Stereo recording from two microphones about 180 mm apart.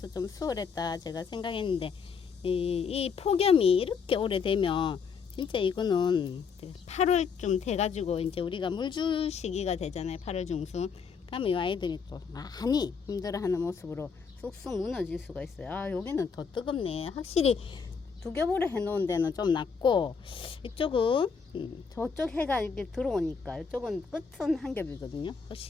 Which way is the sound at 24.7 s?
15° left (ahead or behind).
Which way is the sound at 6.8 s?
40° left (ahead or behind).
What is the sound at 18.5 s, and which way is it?
Speech, 10° left (ahead or behind).